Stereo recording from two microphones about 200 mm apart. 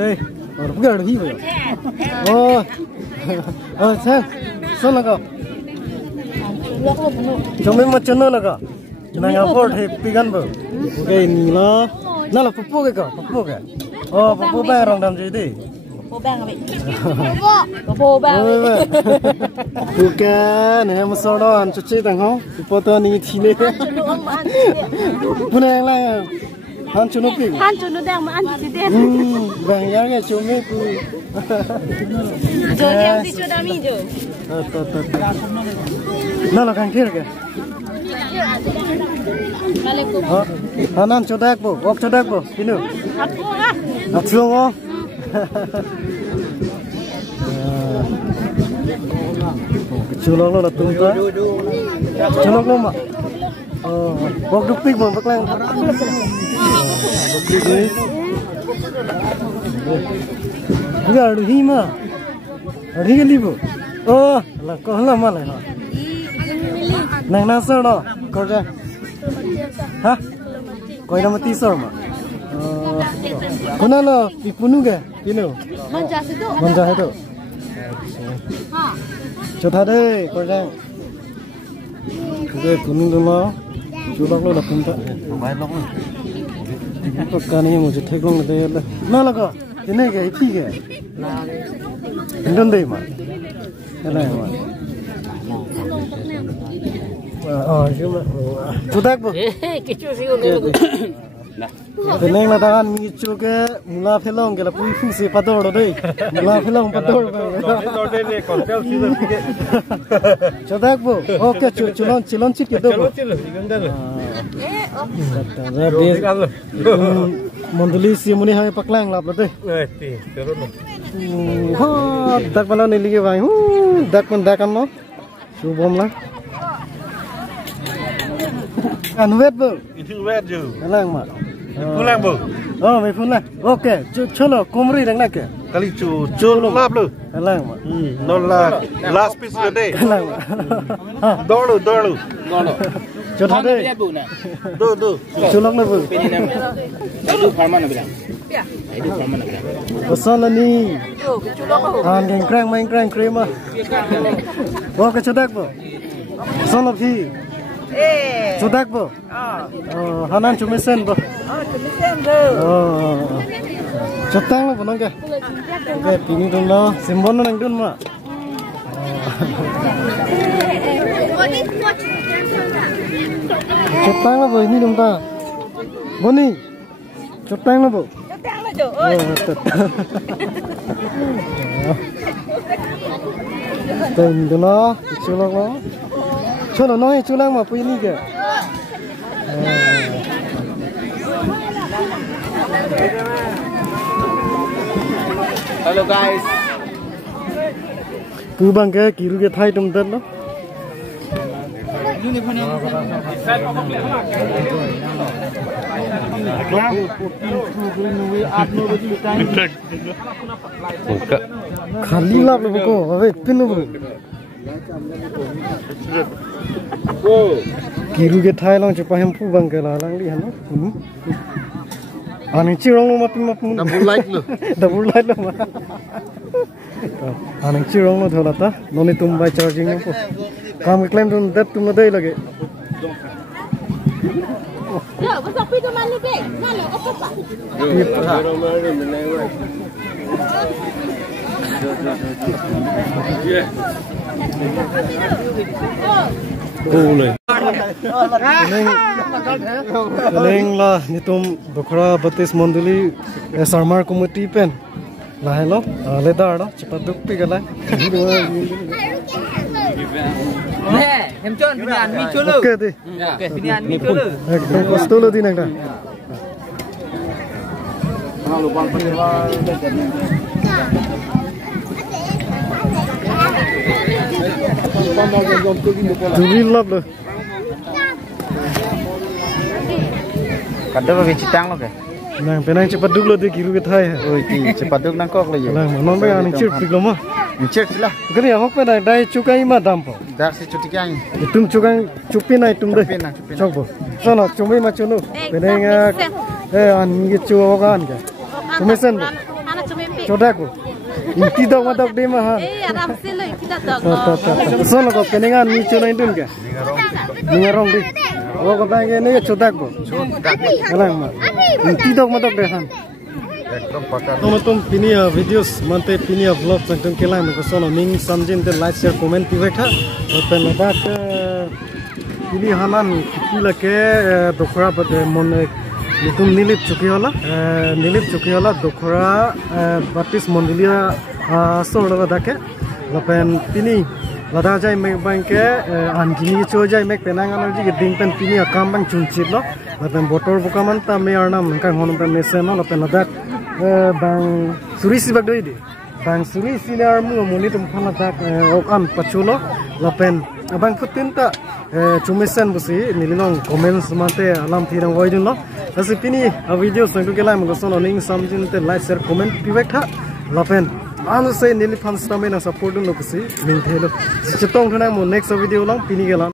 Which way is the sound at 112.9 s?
45° left (ahead or behind).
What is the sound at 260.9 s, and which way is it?
Speech, 15° right (ahead or behind).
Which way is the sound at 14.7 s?
15° left (ahead or behind).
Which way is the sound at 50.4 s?
15° left (ahead or behind).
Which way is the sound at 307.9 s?
50° left (ahead or behind).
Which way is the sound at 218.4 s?
10° right (ahead or behind).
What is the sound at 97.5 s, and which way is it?
Speech, 15° left (ahead or behind).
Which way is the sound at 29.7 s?
30° left (ahead or behind).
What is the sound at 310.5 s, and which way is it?
Speech, 45° left (ahead or behind).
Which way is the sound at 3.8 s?
20° left (ahead or behind).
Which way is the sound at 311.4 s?
50° left (ahead or behind).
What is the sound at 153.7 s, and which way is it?
Speech, 50° right (ahead or behind).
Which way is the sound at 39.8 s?
25° left (ahead or behind).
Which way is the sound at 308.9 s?
15° right (ahead or behind).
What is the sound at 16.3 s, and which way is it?
Speech, 35° left (ahead or behind).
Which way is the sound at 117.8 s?
30° left (ahead or behind).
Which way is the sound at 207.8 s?
55° left (ahead or behind).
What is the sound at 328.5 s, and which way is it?
Speech, 5° left (ahead or behind).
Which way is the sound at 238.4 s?
35° left (ahead or behind).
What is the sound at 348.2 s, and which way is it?
Speech, 45° left (ahead or behind).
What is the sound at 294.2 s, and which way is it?
Speech, 10° left (ahead or behind).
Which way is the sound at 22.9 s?
30° left (ahead or behind).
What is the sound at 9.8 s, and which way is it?
Speech, 15° left (ahead or behind).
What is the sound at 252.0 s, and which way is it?
Speech, centre (ahead or behind).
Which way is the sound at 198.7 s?
15° left (ahead or behind).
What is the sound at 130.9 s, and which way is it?
Speech, 20° left (ahead or behind).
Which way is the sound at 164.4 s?
20° left (ahead or behind).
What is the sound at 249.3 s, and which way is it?
Speech, 15° right (ahead or behind).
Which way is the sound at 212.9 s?
20° left (ahead or behind).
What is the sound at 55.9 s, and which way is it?
Speech, 45° right (ahead or behind).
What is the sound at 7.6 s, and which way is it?
Speech, 15° left (ahead or behind).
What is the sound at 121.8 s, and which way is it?
Speech, 20° left (ahead or behind).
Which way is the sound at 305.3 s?
10° right (ahead or behind).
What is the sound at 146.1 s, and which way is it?
A man's voice, 35° right (ahead or behind).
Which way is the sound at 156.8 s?
15° left (ahead or behind).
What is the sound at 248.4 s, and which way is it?
Speech, 60° left (ahead or behind).